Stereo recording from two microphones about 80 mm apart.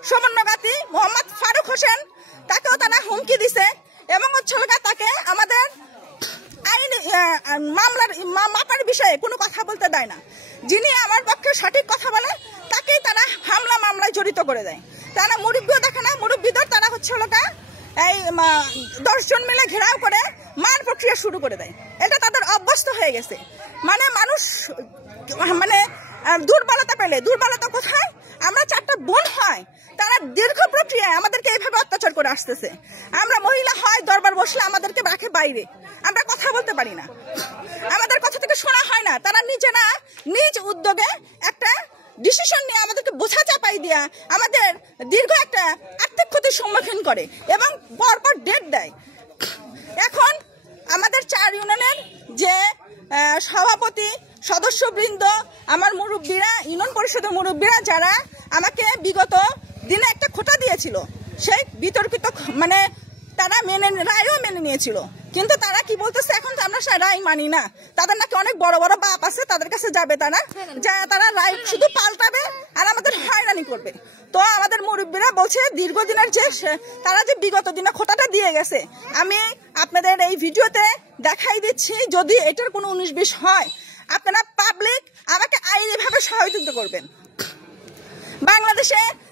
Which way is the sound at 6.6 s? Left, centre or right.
Left.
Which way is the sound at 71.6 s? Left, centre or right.
Left.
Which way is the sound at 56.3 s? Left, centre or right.
Left.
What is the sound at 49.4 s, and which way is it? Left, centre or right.
Sneeze, left.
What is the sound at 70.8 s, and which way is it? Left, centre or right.
A woman's voice, left.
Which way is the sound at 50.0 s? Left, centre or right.
Left.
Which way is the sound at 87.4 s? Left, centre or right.
Left.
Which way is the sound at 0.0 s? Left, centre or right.
Left.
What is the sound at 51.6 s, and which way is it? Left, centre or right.
A woman's voice, left.